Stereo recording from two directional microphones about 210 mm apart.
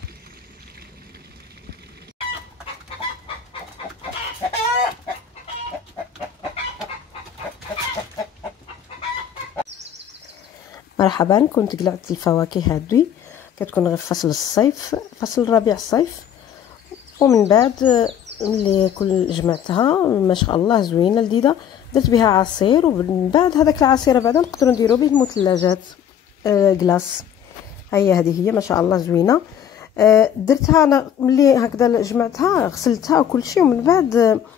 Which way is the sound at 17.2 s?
15° left (ahead or behind).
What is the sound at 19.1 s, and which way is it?
A woman's voice, 20° left (ahead or behind).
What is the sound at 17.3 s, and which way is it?
Speech, 15° left (ahead or behind).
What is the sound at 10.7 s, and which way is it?
Speech, 20° left (ahead or behind).